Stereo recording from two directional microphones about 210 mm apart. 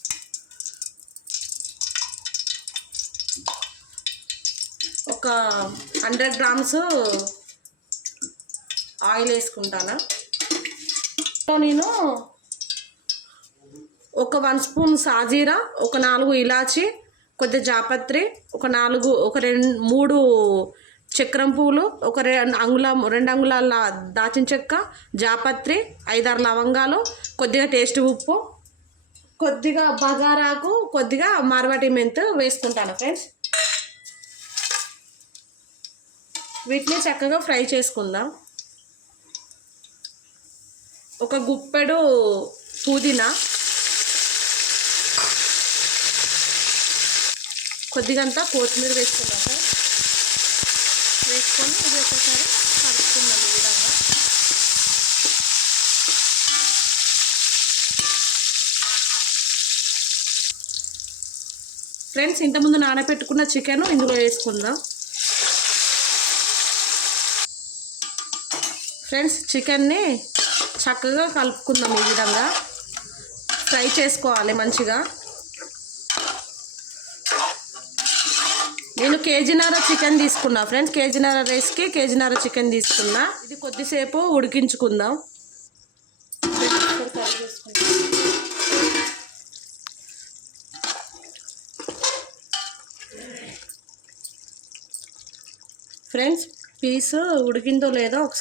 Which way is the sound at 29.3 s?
45° right (ahead or behind).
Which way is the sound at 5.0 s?
55° right (ahead or behind).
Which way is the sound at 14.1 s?
50° right (ahead or behind).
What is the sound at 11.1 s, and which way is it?
Bathtub, 40° right (ahead or behind).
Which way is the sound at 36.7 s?
45° right (ahead or behind).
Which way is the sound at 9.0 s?
50° right (ahead or behind).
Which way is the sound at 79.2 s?
50° right (ahead or behind).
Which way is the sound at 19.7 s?
50° right (ahead or behind).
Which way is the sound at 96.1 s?
40° right (ahead or behind).